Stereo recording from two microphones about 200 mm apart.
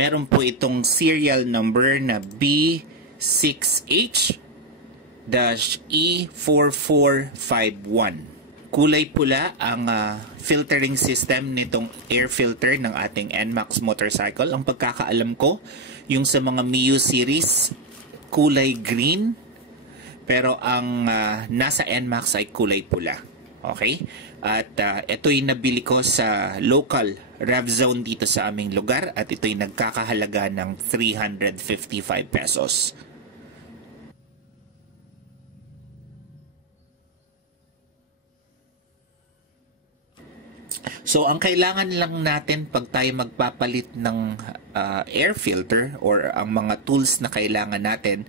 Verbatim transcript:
Meron po itong serial number na B six H E four four five one. Kulay pula ang uh, filtering system nitong air filter ng ating N MAX motorcycle. Ang pagkakaalam ko, yung sa mga M I U series, kulay green. Pero ang uh, nasa N MAX ay kulay pula. Okay? At uh, ito'y nabili ko sa local rev zone dito sa aming lugar. At ito'y nagkakahalaga ng three hundred fifty-five pesos. So, ang kailangan lang natin pag tayo magpapalit ng uh, air filter or ang mga tools na kailangan natin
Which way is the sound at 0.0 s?
55° right (ahead or behind).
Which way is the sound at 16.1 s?
55° right (ahead or behind).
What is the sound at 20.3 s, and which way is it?
Speech, 55° right (ahead or behind).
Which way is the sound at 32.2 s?
55° right (ahead or behind).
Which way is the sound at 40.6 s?
45° right (ahead or behind).